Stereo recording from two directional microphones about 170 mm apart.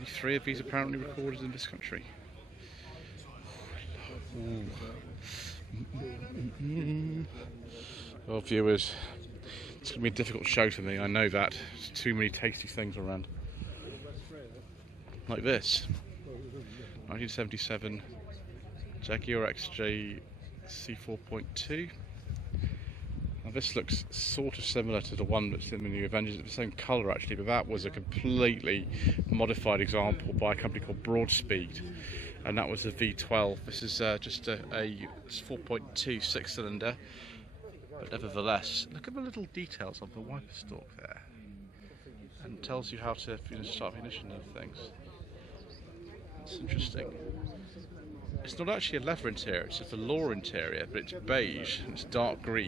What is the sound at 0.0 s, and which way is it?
Speech, centre (ahead or behind).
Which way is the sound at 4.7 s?
Centre (ahead or behind).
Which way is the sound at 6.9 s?
Centre (ahead or behind).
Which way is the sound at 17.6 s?
5° left (ahead or behind).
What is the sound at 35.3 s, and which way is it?
Speech, centre (ahead or behind).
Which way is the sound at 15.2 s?
5° left (ahead or behind).